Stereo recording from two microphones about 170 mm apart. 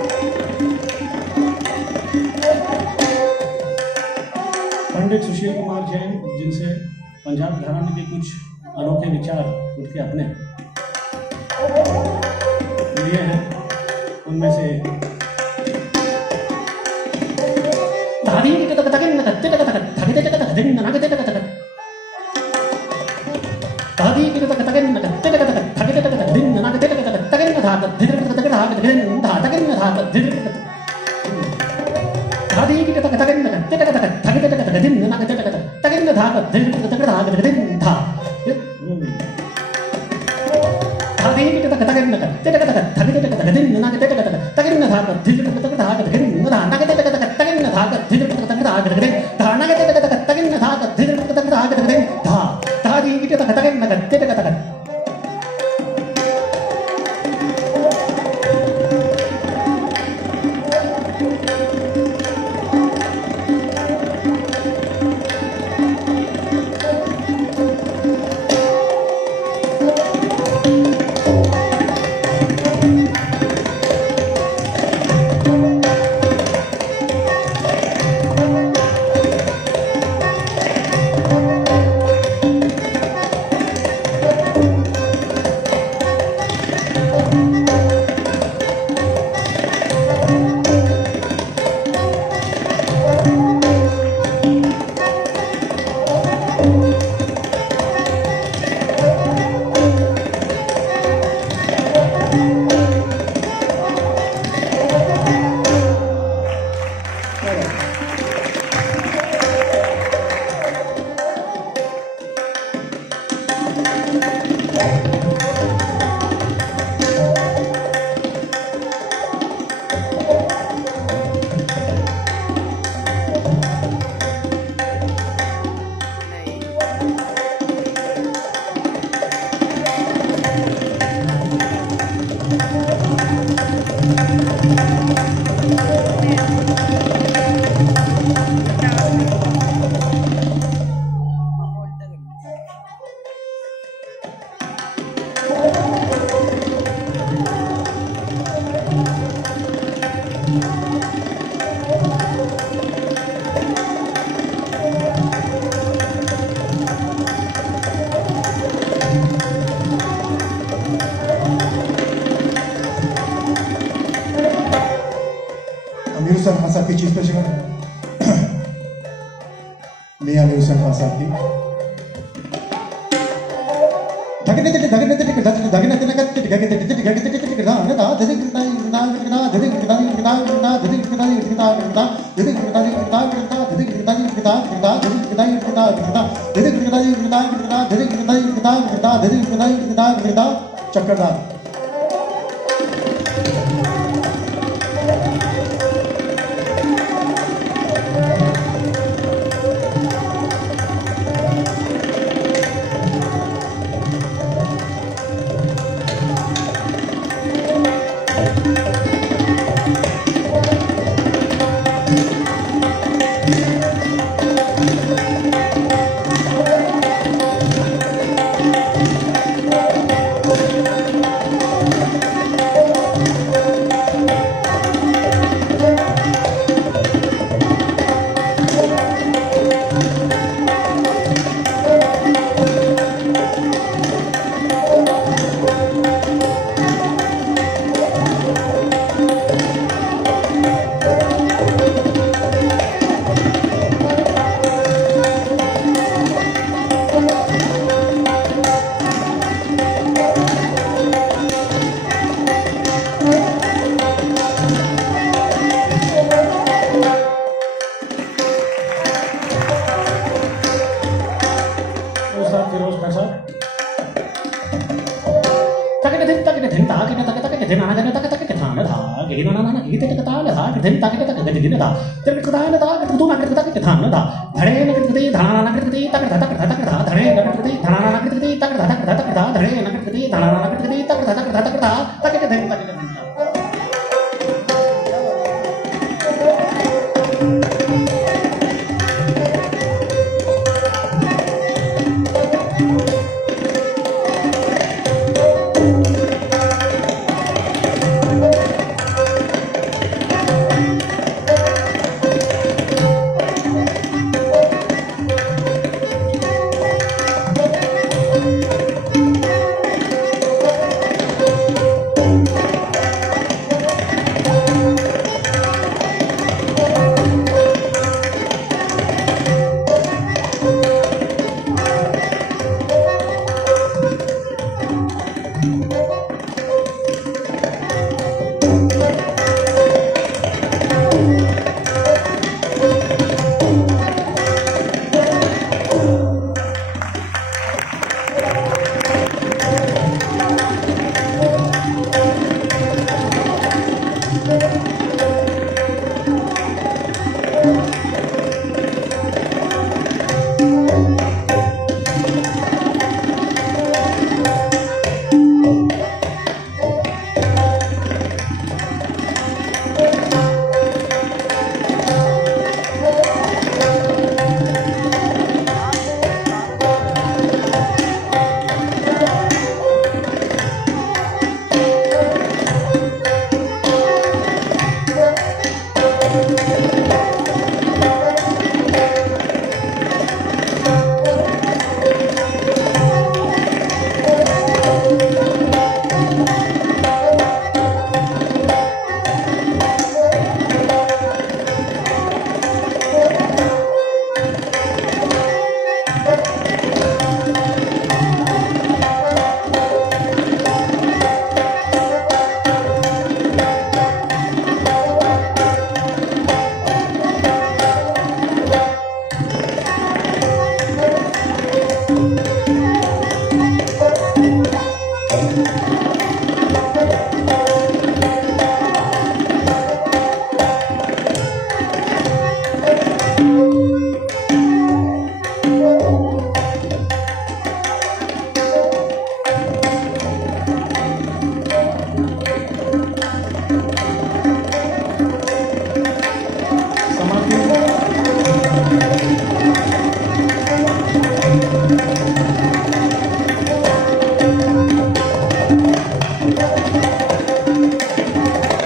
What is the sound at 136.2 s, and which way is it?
Tabla, 20° right (ahead or behind).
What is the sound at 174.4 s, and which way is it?
Music, 25° right (ahead or behind).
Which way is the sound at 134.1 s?
20° right (ahead or behind).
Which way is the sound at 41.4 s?
25° right (ahead or behind).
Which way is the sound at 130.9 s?
25° right (ahead or behind).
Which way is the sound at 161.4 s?
25° right (ahead or behind).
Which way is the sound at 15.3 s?
20° right (ahead or behind).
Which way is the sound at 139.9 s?
25° right (ahead or behind).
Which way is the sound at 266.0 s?
25° right (ahead or behind).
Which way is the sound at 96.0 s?
20° right (ahead or behind).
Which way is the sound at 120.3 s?
20° right (ahead or behind).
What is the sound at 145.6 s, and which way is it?
Tabla, 20° right (ahead or behind).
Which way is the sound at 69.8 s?
20° right (ahead or behind).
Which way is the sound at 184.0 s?
25° right (ahead or behind).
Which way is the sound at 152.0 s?
25° right (ahead or behind).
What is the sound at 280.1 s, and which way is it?
A woman's voice, 25° right (ahead or behind).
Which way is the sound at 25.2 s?
25° right (ahead or behind).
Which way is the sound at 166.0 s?
25° right (ahead or behind).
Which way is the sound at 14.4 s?
20° right (ahead or behind).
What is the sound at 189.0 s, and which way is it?
Speech, 25° right (ahead or behind).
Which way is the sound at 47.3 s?
20° right (ahead or behind).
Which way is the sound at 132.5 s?
25° right (ahead or behind).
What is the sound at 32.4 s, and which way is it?
Tabla, 25° right (ahead or behind).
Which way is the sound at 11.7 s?
20° right (ahead or behind).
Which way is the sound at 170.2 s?
20° right (ahead or behind).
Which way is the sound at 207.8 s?
20° right (ahead or behind).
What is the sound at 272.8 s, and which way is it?
A woman's voice, 20° right (ahead or behind).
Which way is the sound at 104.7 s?
20° right (ahead or behind).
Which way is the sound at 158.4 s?
20° right (ahead or behind).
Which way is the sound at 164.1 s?
25° right (ahead or behind).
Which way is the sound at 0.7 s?
25° right (ahead or behind).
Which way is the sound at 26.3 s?
25° right (ahead or behind).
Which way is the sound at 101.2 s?
20° right (ahead or behind).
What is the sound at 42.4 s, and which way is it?
Speech, 20° right (ahead or behind).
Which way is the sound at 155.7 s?
20° right (ahead or behind).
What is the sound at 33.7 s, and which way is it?
A woman's voice, 25° right (ahead or behind).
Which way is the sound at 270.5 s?
25° right (ahead or behind).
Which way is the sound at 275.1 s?
25° right (ahead or behind).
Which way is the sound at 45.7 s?
20° right (ahead or behind).